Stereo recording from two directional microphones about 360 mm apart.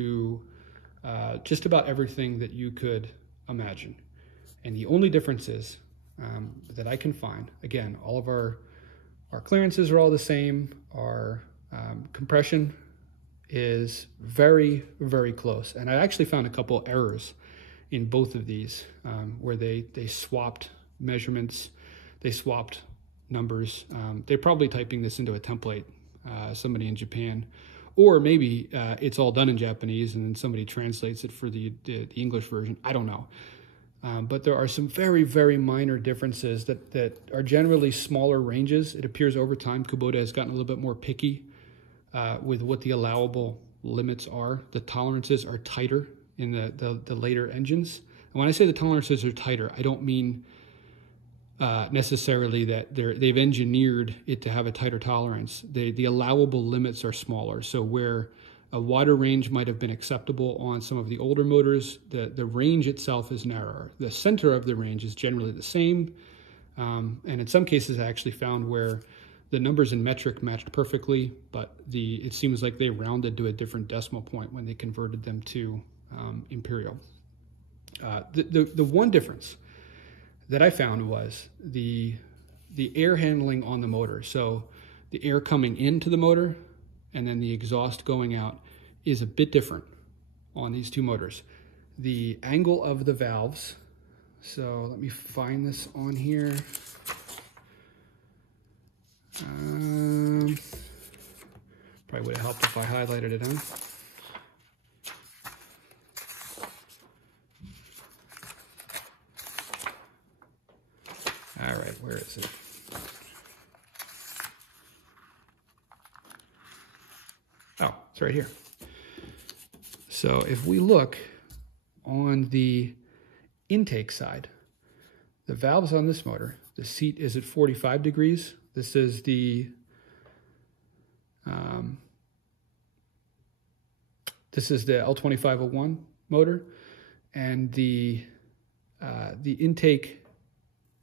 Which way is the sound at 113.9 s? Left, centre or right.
Centre.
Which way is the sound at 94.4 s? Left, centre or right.
Right.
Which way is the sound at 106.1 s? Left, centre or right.
Centre.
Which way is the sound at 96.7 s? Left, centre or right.
Centre.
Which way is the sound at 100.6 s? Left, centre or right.
Right.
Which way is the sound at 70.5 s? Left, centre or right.
Centre.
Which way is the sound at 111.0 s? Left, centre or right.
Right.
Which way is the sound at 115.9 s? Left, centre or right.
Centre.